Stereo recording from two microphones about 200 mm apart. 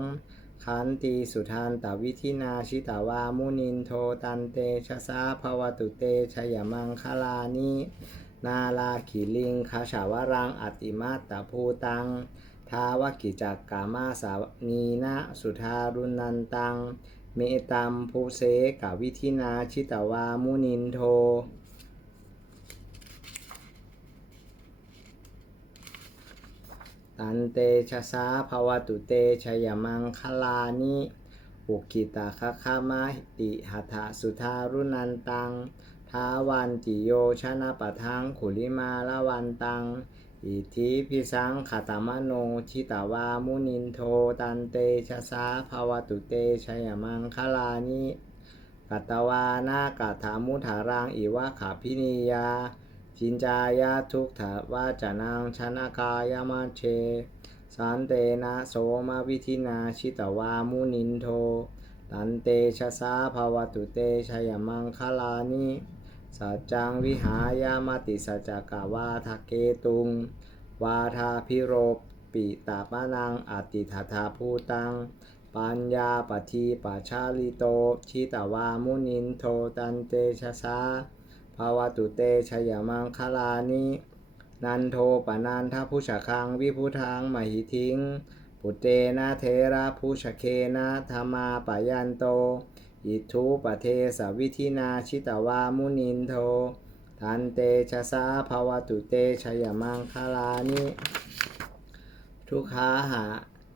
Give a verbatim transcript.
ขันติสุทานตวิธินาชิตาวามุนินโทตันเตชะสาภวตุเตชยมังคลานินาลาขิลิงคาชาวรังอติมาตภูตังทาวกิจักกามาสานีนะสุทารุนันตังเมตัมภูเสกวิธินาชิตาวามุนินโทตันเตชะสาภวตุเตชยมังคลานิอุกิตาคคามะติหัตถสุทารุนันตังทาวันติโยชนะปะทังขุลิมาละวันตังอิทิพิสังขตมโนชิตาวามุนินโทตันเตชะสาภวตุเตชยมังคลานิกัตตวานากัตถามุถารังอิวะขาพินิยาจินจายาทุกถาวาจนังชนะกายมาเชสันเตนะโสมาวิธินาชิตาวามุนินโทตันเตชะสาภวตุเตชยมังคลานิสัจจังวิหายามติสัจจกาวาทะเกตุงวาทาพิโรปิตาปนังอติทถาภูตังปัญญาปทีปัชาลิโตชิตาวามุนินโทตันเตชะสาภวตุเตชยมังคลานินันโทปนันทพุชคังวิพุทังมหิทิงปุเตนะเทระพุชเคนะธรรมาปยันโตอิทุปเทสวิธินาชิตาวามุนินโททันเตชะสาภวตุเตชยมังคลานิทุกขาหะ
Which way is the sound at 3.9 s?
Centre (ahead or behind).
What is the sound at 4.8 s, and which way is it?
Speech, 65° left (ahead or behind).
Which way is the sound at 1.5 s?
5° left (ahead or behind).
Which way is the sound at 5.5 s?
5° left (ahead or behind).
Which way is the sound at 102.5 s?
10° left (ahead or behind).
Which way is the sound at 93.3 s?
5° left (ahead or behind).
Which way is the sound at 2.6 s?
65° left (ahead or behind).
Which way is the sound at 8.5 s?
10° left (ahead or behind).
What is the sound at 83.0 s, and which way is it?
Speech, 5° left (ahead or behind).